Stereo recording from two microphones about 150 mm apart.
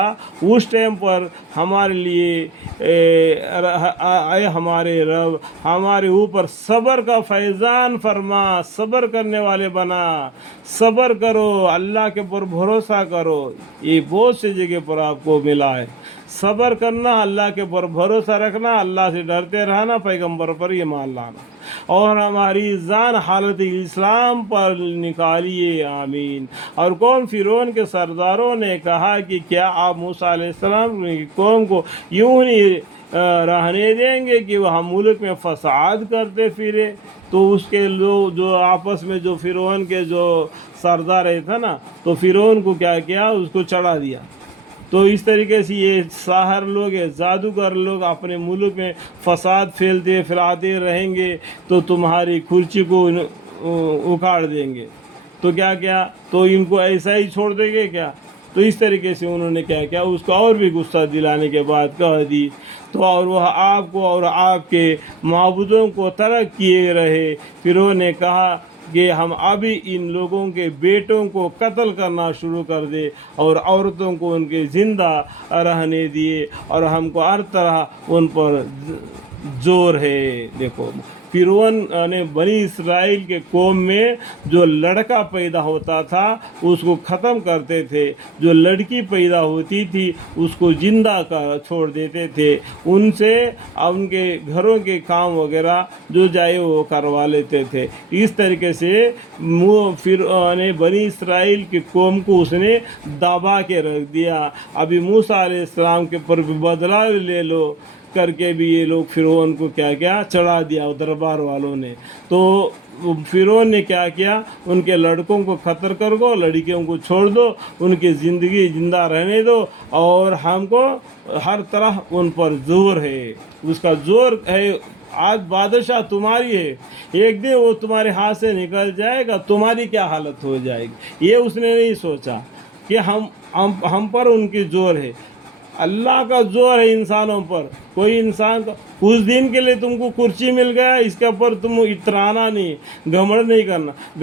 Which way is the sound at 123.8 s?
50° right (ahead or behind).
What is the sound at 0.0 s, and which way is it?
Speech, 45° right (ahead or behind).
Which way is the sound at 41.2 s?
45° right (ahead or behind).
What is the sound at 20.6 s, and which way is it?
Speech, 40° right (ahead or behind).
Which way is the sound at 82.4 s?
45° right (ahead or behind).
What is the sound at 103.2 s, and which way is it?
Speech, 50° right (ahead or behind).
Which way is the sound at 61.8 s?
45° right (ahead or behind).